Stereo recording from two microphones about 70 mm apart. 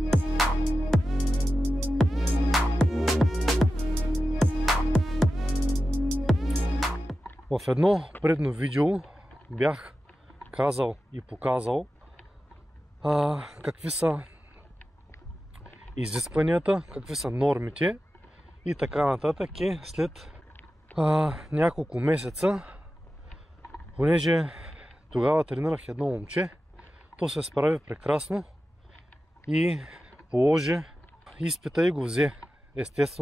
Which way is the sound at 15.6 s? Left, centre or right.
Centre.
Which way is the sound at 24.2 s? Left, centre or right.
Centre.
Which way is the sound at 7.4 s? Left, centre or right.
Centre.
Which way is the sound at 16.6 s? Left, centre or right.
Centre.